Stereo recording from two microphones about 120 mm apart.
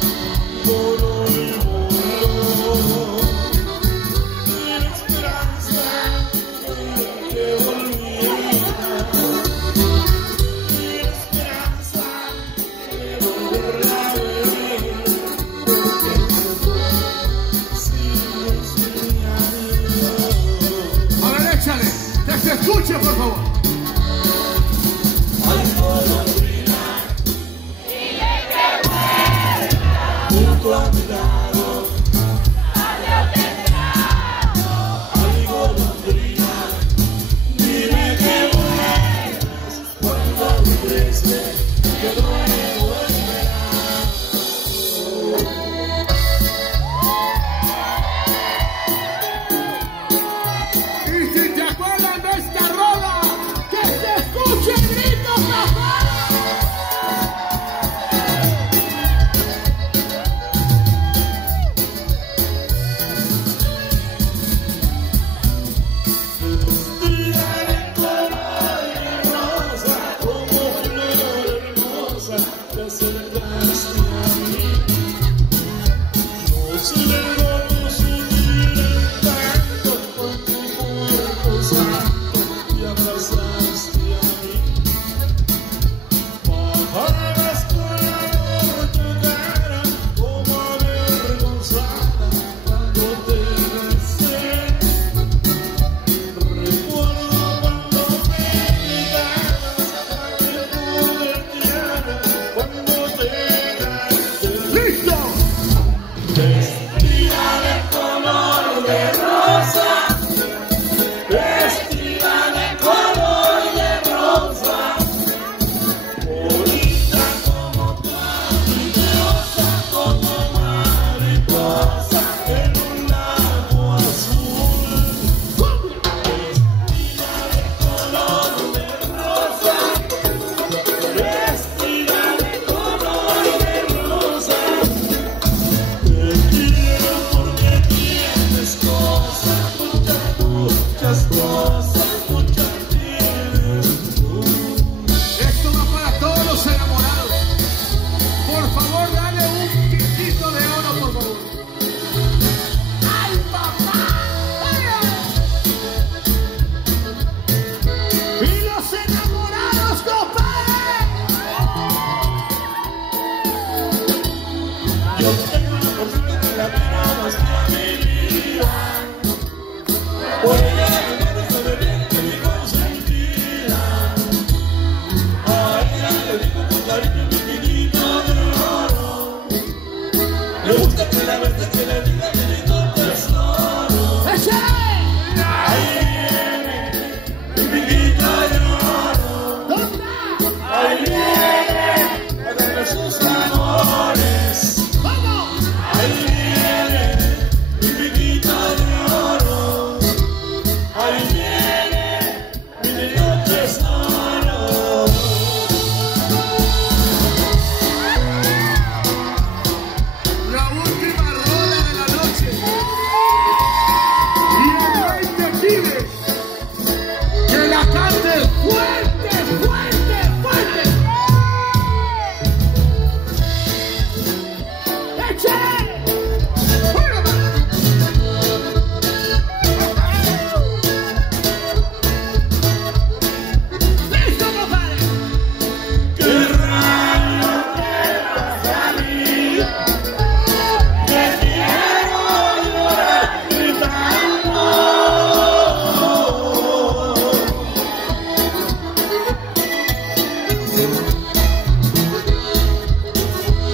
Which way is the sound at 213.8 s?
35° right (ahead or behind).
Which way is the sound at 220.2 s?
30° right (ahead or behind).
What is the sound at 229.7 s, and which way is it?
Music, 35° right (ahead or behind).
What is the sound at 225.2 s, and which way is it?
Music, 35° right (ahead or behind).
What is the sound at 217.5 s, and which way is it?
Music, 30° right (ahead or behind).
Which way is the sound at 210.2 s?
35° right (ahead or behind).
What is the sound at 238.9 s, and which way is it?
Music, 35° right (ahead or behind).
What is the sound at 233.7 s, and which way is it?
Music, 35° right (ahead or behind).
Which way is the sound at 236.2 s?
35° right (ahead or behind).